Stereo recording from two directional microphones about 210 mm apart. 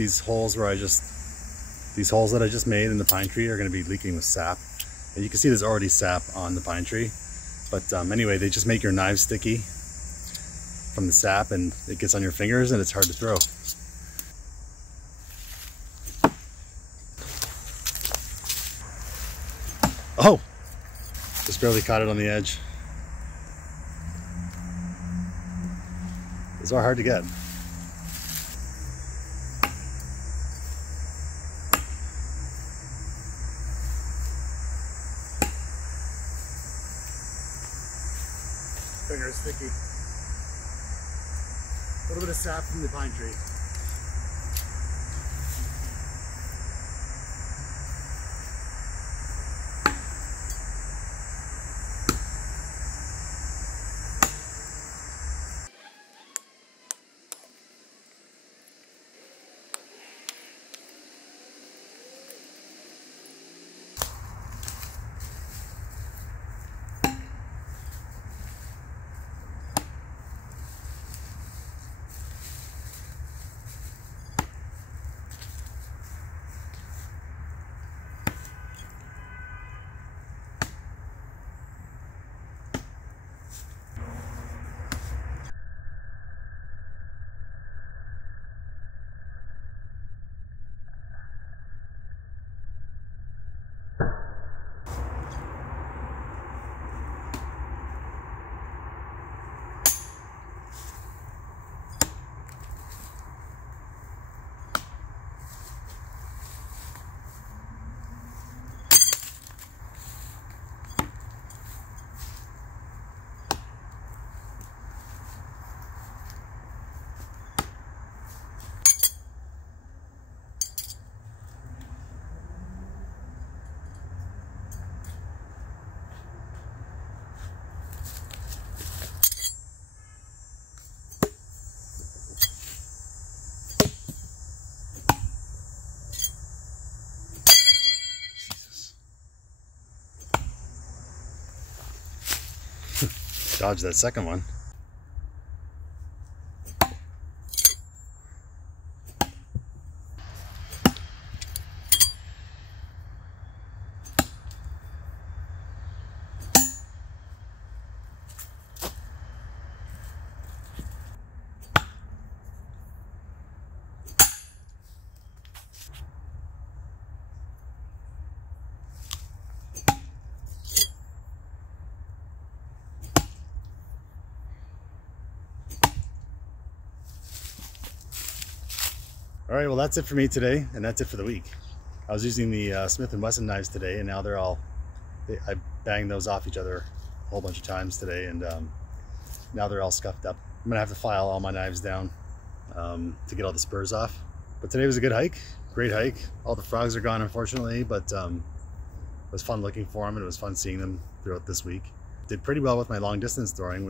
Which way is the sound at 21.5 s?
Centre (ahead or behind).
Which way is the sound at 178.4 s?
5° left (ahead or behind).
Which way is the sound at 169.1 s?
5° right (ahead or behind).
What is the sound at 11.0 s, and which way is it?
Speech, 5° right (ahead or behind).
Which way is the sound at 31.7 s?
20° right (ahead or behind).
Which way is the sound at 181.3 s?
5° left (ahead or behind).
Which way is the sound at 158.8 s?
5° right (ahead or behind).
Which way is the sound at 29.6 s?
20° right (ahead or behind).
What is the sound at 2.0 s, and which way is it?
Speech, 10° right (ahead or behind).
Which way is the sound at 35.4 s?
15° right (ahead or behind).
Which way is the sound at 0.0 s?
10° right (ahead or behind).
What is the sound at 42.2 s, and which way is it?
Speech, 10° right (ahead or behind).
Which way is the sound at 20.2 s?
5° right (ahead or behind).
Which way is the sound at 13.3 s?
20° right (ahead or behind).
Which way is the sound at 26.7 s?
15° left (ahead or behind).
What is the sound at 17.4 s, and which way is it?
Walk, centre (ahead or behind).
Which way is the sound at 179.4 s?
Centre (ahead or behind).